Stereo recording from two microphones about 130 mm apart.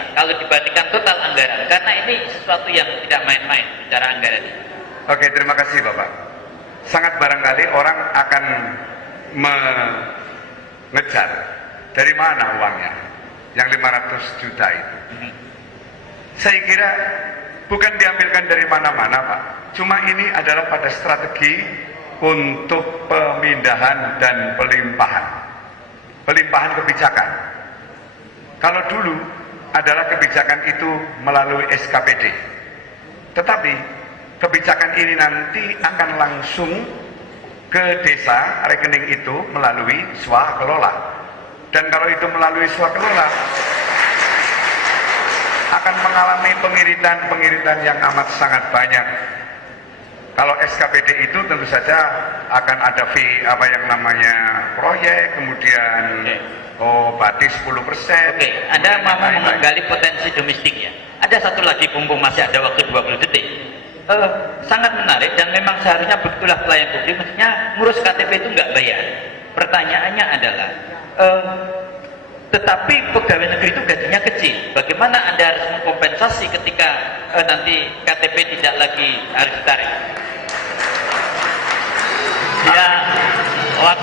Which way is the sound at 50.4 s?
20° left (ahead or behind).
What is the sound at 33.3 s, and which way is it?
A man's voice, 15° left (ahead or behind).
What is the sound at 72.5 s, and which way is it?
A man's voice, 15° left (ahead or behind).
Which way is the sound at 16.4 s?
15° left (ahead or behind).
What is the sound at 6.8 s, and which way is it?
A man's voice, 20° left (ahead or behind).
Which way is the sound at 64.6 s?
15° left (ahead or behind).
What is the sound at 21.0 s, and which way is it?
A man's voice, 15° left (ahead or behind).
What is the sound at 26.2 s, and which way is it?
A man's voice, 20° left (ahead or behind).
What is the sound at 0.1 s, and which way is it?
A man's voice, 15° left (ahead or behind).